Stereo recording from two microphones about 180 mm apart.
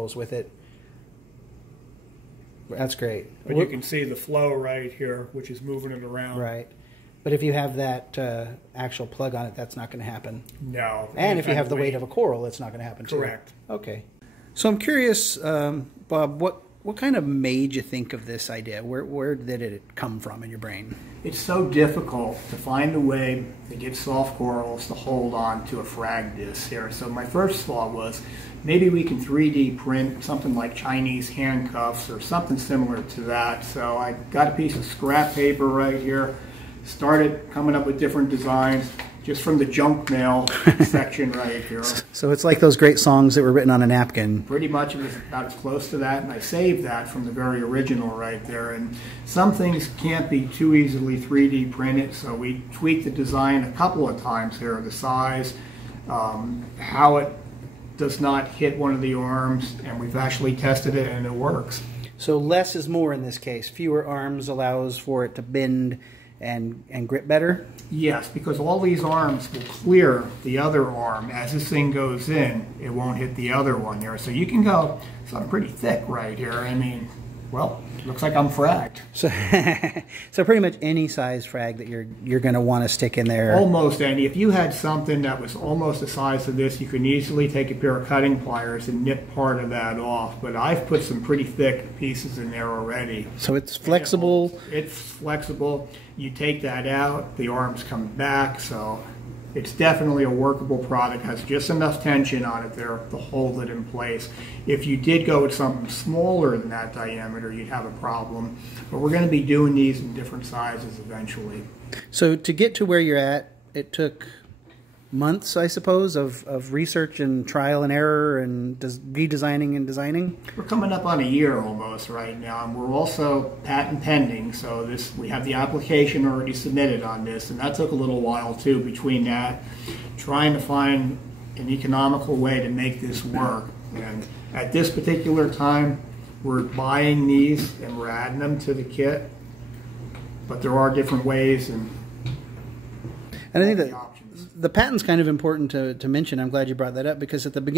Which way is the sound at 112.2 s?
25° right (ahead or behind).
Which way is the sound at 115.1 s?
20° right (ahead or behind).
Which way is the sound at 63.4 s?
15° right (ahead or behind).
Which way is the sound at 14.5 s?
5° right (ahead or behind).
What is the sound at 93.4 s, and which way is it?
Speech, 25° right (ahead or behind).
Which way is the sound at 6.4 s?
10° left (ahead or behind).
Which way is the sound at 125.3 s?
5° left (ahead or behind).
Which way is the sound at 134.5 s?
Centre (ahead or behind).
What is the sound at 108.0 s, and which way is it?
A man's voice, 5° left (ahead or behind).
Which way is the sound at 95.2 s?
Centre (ahead or behind).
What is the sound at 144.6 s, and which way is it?
Speech, 25° right (ahead or behind).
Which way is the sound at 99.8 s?
Centre (ahead or behind).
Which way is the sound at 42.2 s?
20° right (ahead or behind).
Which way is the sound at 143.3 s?
15° right (ahead or behind).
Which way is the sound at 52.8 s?
5° right (ahead or behind).